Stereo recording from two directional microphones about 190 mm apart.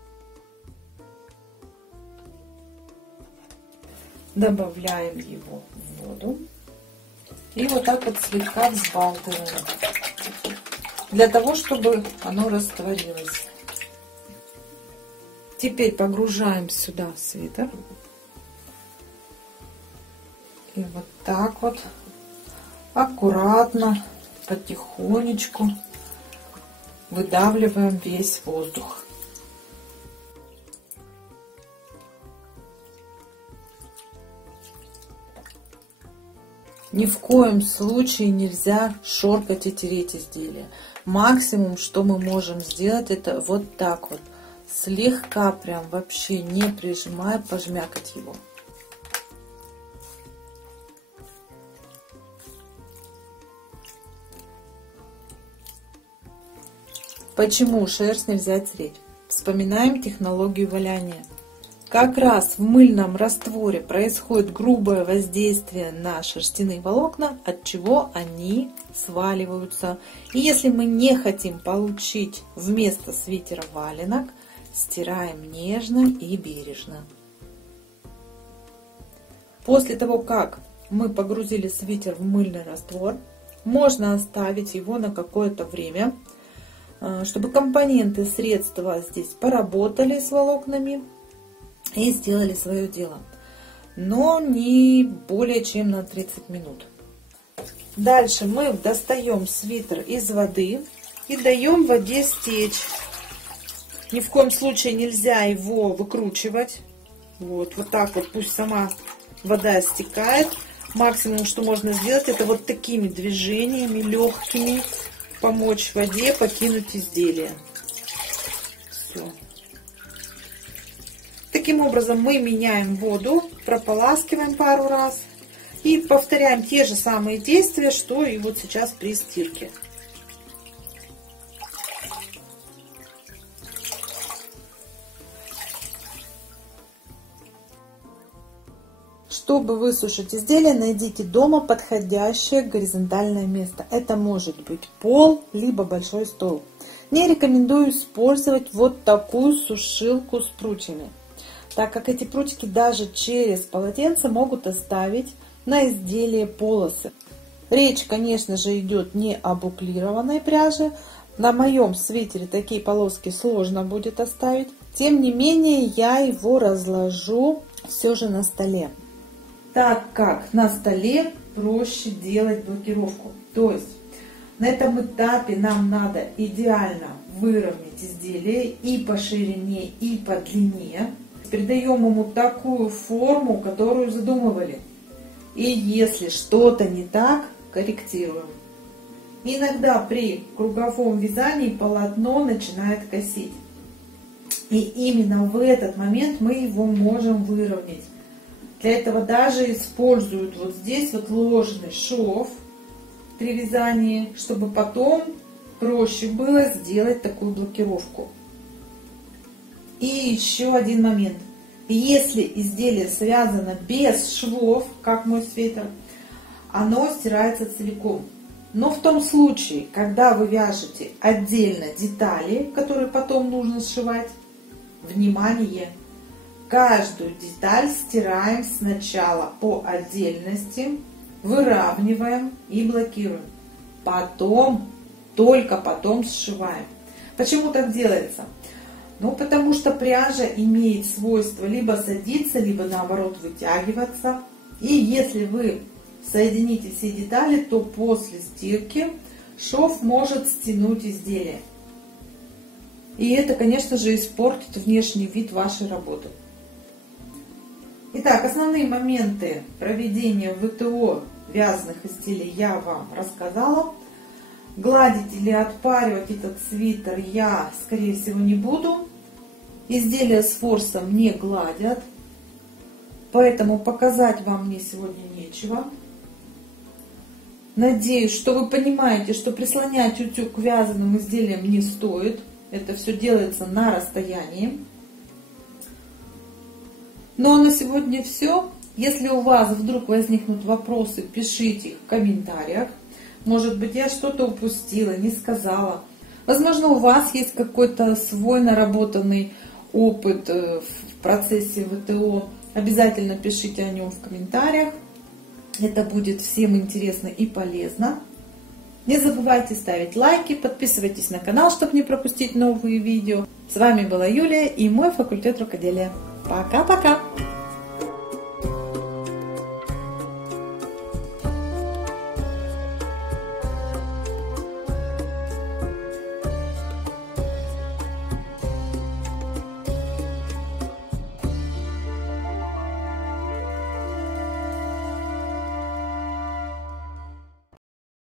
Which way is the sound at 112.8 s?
45° right (ahead or behind).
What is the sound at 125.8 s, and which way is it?
Speech, 45° right (ahead or behind).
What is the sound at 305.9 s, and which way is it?
A woman's voice, 45° right (ahead or behind).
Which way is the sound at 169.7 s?
50° right (ahead or behind).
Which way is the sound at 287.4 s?
50° right (ahead or behind).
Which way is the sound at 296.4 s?
50° right (ahead or behind).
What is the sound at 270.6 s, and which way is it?
A woman's voice, 45° right (ahead or behind).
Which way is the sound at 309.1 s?
50° right (ahead or behind).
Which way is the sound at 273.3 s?
50° right (ahead or behind).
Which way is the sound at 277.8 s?
50° right (ahead or behind).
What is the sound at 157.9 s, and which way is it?
A woman's voice, 20° right (ahead or behind).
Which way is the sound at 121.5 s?
45° right (ahead or behind).